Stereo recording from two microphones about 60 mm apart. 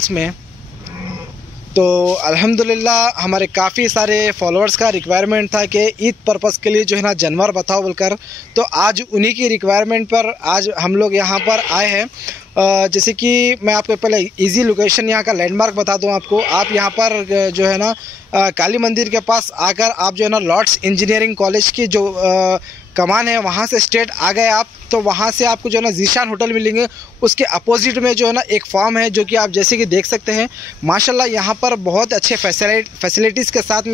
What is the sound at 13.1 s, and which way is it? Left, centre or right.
Mantra, right.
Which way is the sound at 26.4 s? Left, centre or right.
Right.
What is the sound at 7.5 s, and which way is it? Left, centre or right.
A man's voice, right.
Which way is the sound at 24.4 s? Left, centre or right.
Right.